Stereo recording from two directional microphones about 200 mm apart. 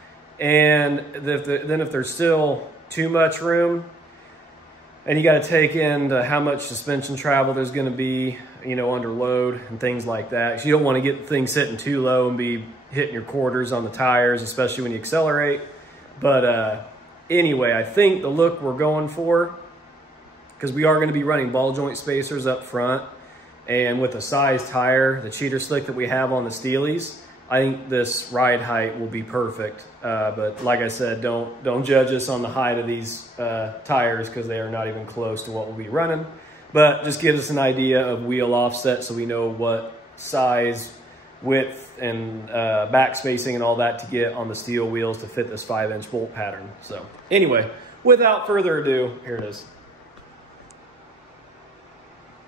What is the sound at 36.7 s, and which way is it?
A man's voice, 10° left (ahead or behind).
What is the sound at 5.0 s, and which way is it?
Speech, 10° left (ahead or behind).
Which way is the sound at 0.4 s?
10° left (ahead or behind).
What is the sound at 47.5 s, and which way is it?
A man's voice, 50° right (ahead or behind).